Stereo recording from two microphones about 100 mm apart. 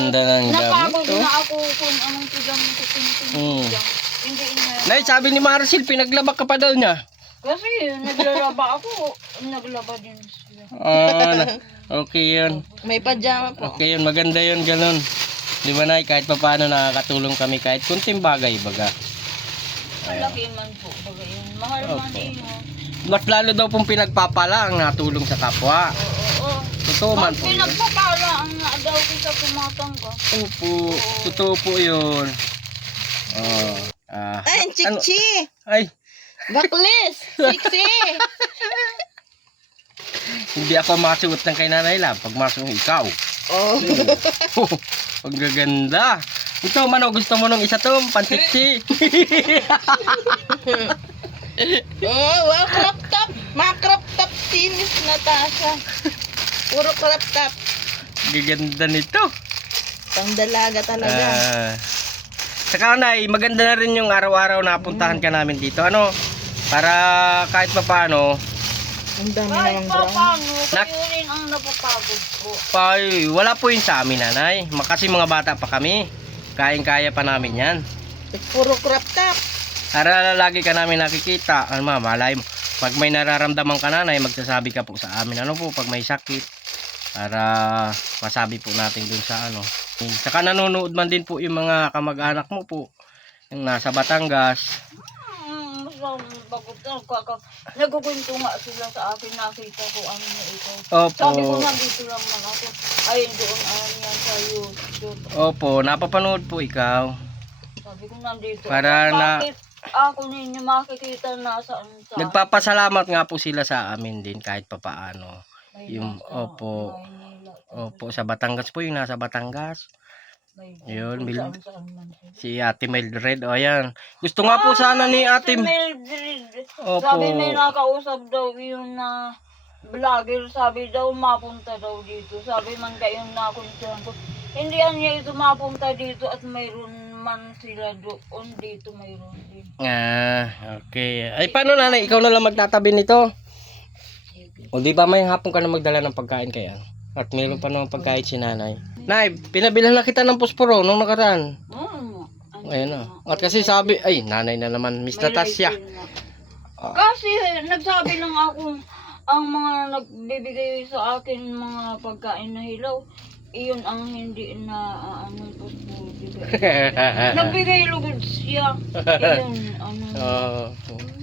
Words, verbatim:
Ganda ng gamit. Napagod na ako kung anong tigang ko tinitingin dyan. Hindi na. Nay, sabi ni Marcel, pinaglaba ka pa daw niya. Kasi naglalaba ako, naglaba din sila. Ah, okay yun. May pajama po. Okay yun, maganda yun, ganun. Di ba Nay, kahit pa paano nakakatulong kami, kahit kunting bagay, baga. Malaki man po, baga yun. Mahal okay. Man eh. Mas lalo daw pong pinagpapala ang natulong sa kapwa. Oo, oo. Totoo man po yun. Pinagpapala ang daw kita tumatangga. Opo, totoo po yun. Oh. Ah, ay, chikchi! Ano? Ay! Baklis! Siksi! Hindi ako masuot ng kay Nanay Lab. Pag masong ikaw. Oh. Ang gaganda. Ito, Mano, gusto mo nung isa to? Pansiksi. Oh, wow, crop top. Mga crop top sinis, Natasha. Puro crop top. Gaganda nito. Pang dalaga talaga. Ah. Saka Nay, maganda na rin yung araw-araw na puntahan ka namin dito. Ano? Para kahit pa paano. Ang dami kahit pa paano, kayo rin ang napapagod po. Ay, wala po yun sa amin, Nanay. Kasi mga bata pa kami. Kayang-kaya pa namin yan. Puro crop top. Para lagi ka namin nakikita. Ano ma, malay mo. Pag may nararamdaman ka, Nanay, magsasabi ka po sa amin. Ano po, pag may sakit. Para masabi po natin dun sa ano. Saka nanonood man din po yung mga kamag-anak mo po. Yung nasa Batangas. Hmm, nagkukwento nga sila sa akin. Nakita ko ano na ito. Opo. Sabi ko na dito lang man ako. Ayun doon ano yan sa YouTube. Opo, napapanood po ikaw. Sabi ko nandito. Para na... Ako ninyo makikita nasaan sa... Nagpapasalamat nga po sila sa amin din kahit papaano. Yung, opo. Opo, sa Batangas po, yung nasa Batangas. Yun, si Ate Mildred. O, ayan. Gusto nga po sana ni Ate Mildred. Opo. Sabi may nakausap daw yung na vlogger. Sabi daw, mapunta daw dito. Sabi man kayo nakuntuhan ko. Hindi yan niya ito mapunta dito at mayroon man sila doon. Dito mayroon din. Ah, okay. Ay, paano Nanay? Ikaw na lang magtatabi nito? O, di ba may hapon ka na magdala ng pagkain kaya? At mayroon pa naman pagkain si Nanay. Nay, pinabilan na kita ng posporo nung nakaraan. Oo. Ayun na. At kasi sabi, ay, Nanay na naman, Miss Natasha. Oh. Kasi nagsabi lang ako, ang mga nagbibigay sa akin mga pagkain na hilaw, iyon ang hindi na uh, anong posporo bigay. Nagbigay lugod siya. Iyon, ano. Oh.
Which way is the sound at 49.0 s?
55° left (ahead or behind).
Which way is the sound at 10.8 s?
60° left (ahead or behind).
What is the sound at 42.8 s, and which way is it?
Speech, 30° left (ahead or behind).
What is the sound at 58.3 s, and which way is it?
Speech, 25° left (ahead or behind).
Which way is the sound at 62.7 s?
15° left (ahead or behind).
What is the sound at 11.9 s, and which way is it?
Speech, 55° left (ahead or behind).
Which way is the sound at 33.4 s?
25° left (ahead or behind).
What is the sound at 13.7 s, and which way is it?
Speech, 60° left (ahead or behind).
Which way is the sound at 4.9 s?
30° left (ahead or behind).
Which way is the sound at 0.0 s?
60° left (ahead or behind).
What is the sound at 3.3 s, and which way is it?
Speech, 50° left (ahead or behind).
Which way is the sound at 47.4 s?
35° left (ahead or behind).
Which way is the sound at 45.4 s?
30° left (ahead or behind).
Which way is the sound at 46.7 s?
55° left (ahead or behind).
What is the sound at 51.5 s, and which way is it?
Speech, 45° left (ahead or behind).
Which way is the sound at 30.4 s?
30° left (ahead or behind).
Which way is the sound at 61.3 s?
Centre (ahead or behind).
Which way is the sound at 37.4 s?
40° left (ahead or behind).